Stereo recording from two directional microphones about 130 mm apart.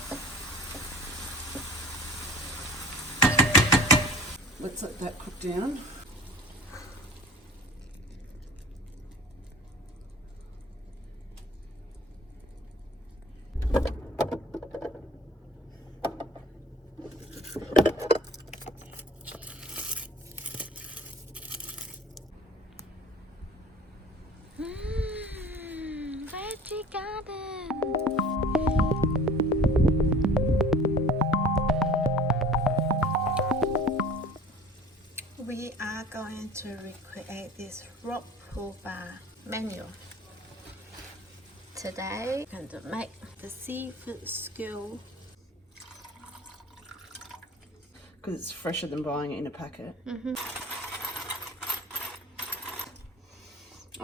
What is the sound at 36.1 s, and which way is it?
A woman's voice, 20° right (ahead or behind).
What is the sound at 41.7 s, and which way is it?
A woman's voice, 25° right (ahead or behind).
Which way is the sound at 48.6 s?
20° left (ahead or behind).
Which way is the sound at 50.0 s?
5° right (ahead or behind).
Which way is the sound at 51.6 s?
Centre (ahead or behind).